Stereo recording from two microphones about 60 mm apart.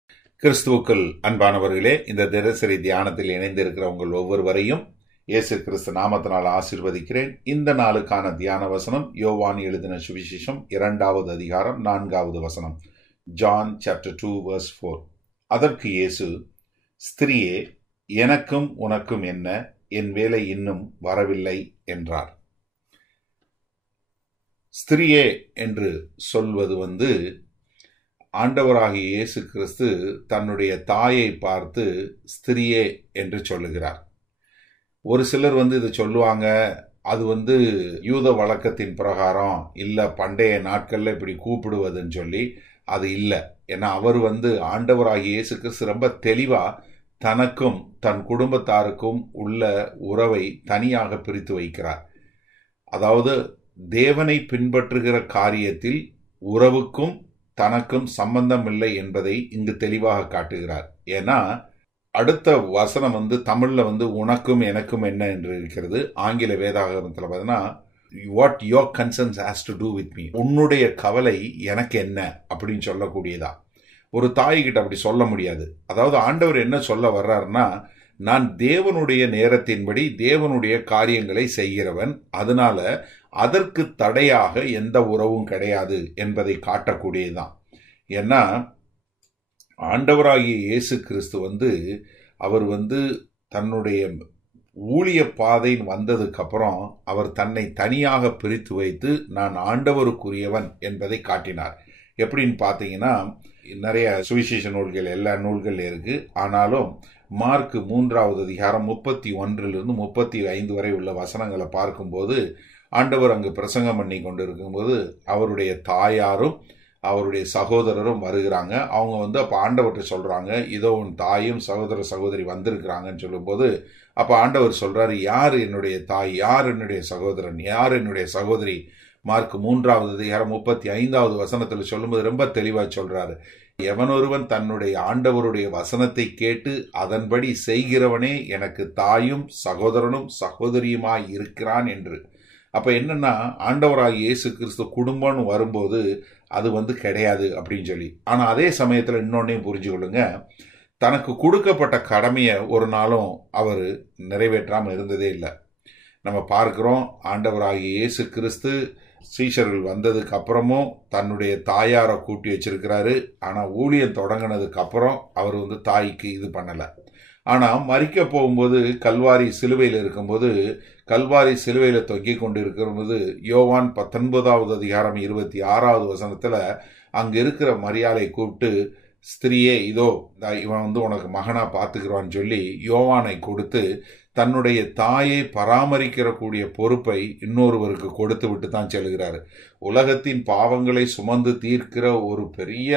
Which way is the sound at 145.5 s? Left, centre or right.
Right.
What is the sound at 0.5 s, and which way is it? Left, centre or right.
Speech, right.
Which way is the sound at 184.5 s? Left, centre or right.
Right.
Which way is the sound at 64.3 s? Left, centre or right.
Right.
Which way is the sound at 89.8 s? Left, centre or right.
Right.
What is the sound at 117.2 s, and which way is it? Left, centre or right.
Speech, right.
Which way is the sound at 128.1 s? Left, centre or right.
Right.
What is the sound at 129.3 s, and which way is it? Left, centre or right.
A man's voice, right.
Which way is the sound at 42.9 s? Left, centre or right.
Right.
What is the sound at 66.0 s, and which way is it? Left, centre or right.
Speech, right.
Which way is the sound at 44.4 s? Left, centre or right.
Right.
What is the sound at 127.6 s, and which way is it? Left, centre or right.
Speech, right.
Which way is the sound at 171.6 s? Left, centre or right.
Right.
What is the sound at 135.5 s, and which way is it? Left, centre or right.
Speech, centre.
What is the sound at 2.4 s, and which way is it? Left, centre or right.
Speech, right.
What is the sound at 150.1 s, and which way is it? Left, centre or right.
Speech, right.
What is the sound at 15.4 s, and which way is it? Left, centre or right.
Speech, right.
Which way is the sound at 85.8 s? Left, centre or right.
Right.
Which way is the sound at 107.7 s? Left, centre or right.
Right.